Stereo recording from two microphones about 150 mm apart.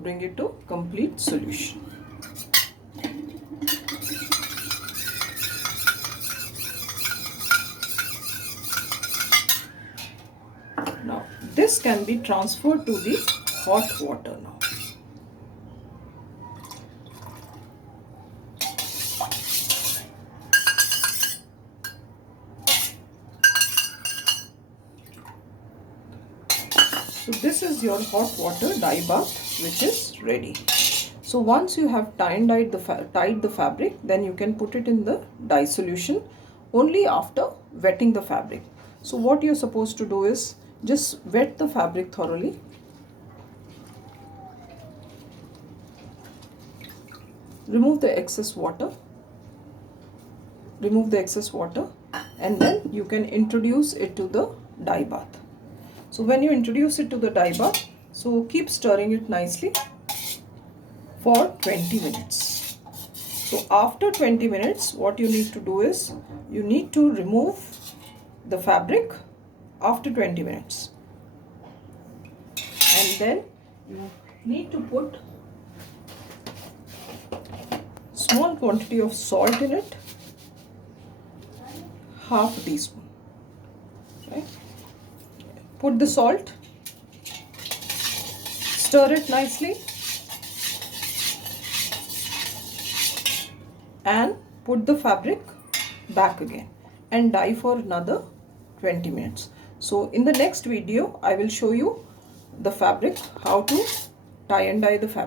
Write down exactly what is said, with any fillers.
Bring it to complete solution. Now this can be transferred to the hot water now. So this is your hot water dye bath which is ready. So once you have tie dyed the tied the fabric, then you can put it in the dye solution only after wetting the fabric. So what you're supposed to do is just wet the fabric thoroughly. Remove the excess water. Remove the excess water and then you can introduce it to the dye bath. So when you introduce it to the dye bath, so keep stirring it nicely for twenty minutes. So after twenty minutes, what you need to do is you need to remove the fabric after twenty minutes. And then you need to put small quantity of salt in it, half a teaspoon. Right? Put the salt, stir it nicely and put the fabric back again and dye for another twenty minutes. So in the next video I will show you the fabric, how to tie and dye the fabric.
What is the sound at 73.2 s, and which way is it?
Speech, 55° left (ahead or behind).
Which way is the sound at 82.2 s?
45° left (ahead or behind).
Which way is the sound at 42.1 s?
30° left (ahead or behind).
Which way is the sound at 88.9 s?
45° left (ahead or behind).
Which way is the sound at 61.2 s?
45° left (ahead or behind).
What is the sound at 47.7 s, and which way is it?
Speech, 35° left (ahead or behind).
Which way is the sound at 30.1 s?
45° left (ahead or behind).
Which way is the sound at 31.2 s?
40° left (ahead or behind).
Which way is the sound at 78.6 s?
45° left (ahead or behind).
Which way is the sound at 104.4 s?
45° left (ahead or behind).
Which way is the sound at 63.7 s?
50° left (ahead or behind).